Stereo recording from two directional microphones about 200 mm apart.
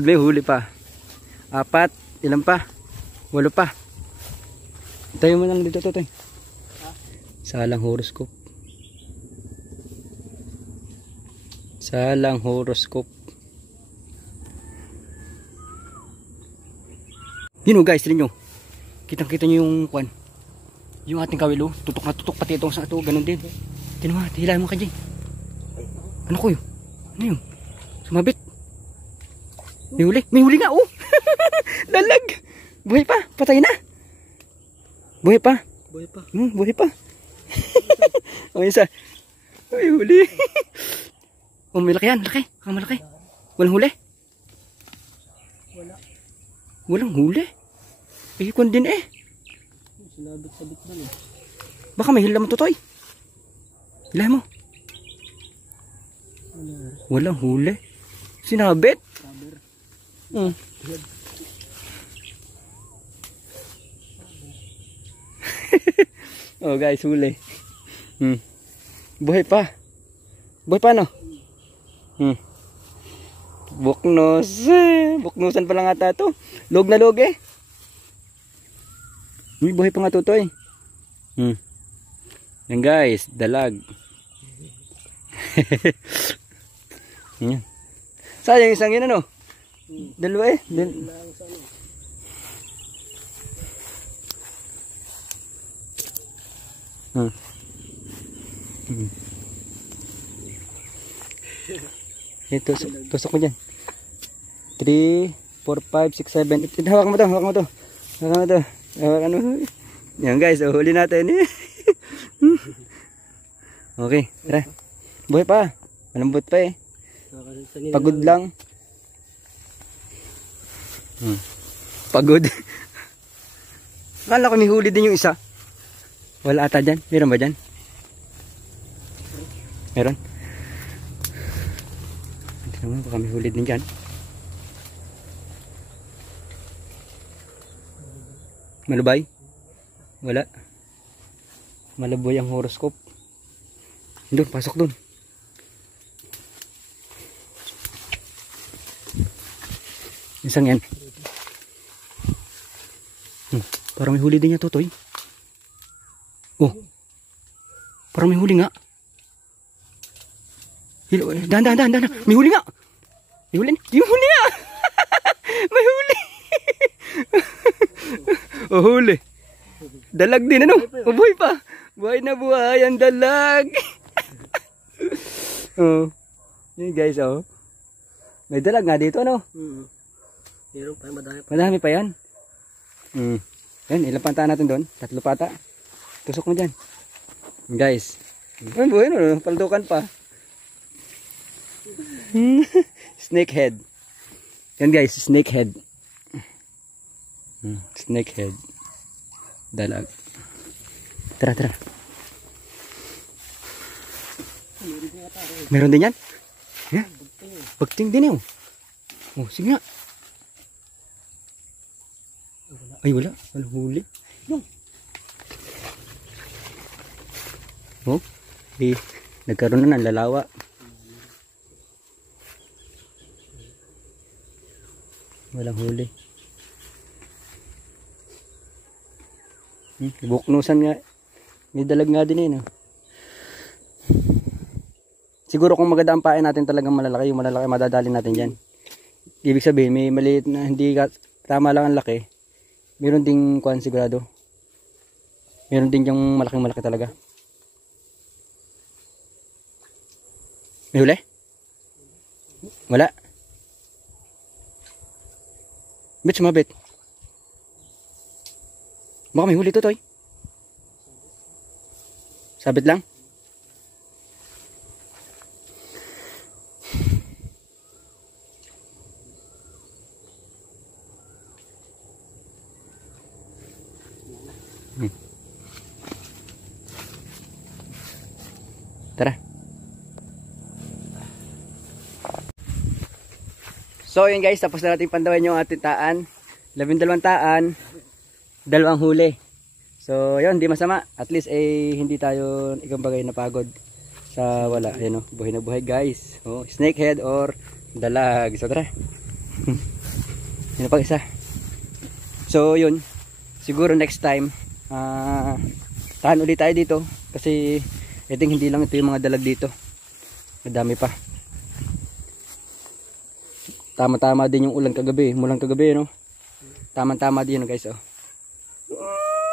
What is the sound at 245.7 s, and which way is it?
A man's voice, centre (ahead or behind).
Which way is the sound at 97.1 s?
15° left (ahead or behind).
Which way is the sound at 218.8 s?
Centre (ahead or behind).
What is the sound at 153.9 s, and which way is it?
Speech, 20° right (ahead or behind).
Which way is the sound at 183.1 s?
10° left (ahead or behind).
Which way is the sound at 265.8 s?
15° left (ahead or behind).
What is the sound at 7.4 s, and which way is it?
Speech, 5° right (ahead or behind).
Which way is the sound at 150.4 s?
5° left (ahead or behind).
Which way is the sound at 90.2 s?
10° left (ahead or behind).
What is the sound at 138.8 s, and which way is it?
A man's voice, 5° left (ahead or behind).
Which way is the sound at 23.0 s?
10° right (ahead or behind).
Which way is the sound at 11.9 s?
Centre (ahead or behind).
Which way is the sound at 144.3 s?
10° right (ahead or behind).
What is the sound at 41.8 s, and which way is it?
Speech, 5° left (ahead or behind).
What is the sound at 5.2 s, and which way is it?
Speech, 20° left (ahead or behind).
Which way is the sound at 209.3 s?
30° right (ahead or behind).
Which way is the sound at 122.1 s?
10° left (ahead or behind).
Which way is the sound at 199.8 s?
Centre (ahead or behind).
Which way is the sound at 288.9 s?
25° left (ahead or behind).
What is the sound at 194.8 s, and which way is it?
Speech, 10° left (ahead or behind).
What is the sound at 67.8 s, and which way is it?
Cricket, 35° left (ahead or behind).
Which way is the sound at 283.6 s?
Centre (ahead or behind).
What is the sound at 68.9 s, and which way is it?
Speech, 15° left (ahead or behind).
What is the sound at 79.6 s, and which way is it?
Speech, 15° left (ahead or behind).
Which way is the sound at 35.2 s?
10° left (ahead or behind).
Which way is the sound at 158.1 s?
10° right (ahead or behind).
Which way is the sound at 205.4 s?
Centre (ahead or behind).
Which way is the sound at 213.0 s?
25° right (ahead or behind).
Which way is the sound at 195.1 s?
25° left (ahead or behind).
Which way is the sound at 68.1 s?
20° left (ahead or behind).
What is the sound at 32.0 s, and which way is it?
Speech, centre (ahead or behind).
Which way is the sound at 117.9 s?
10° right (ahead or behind).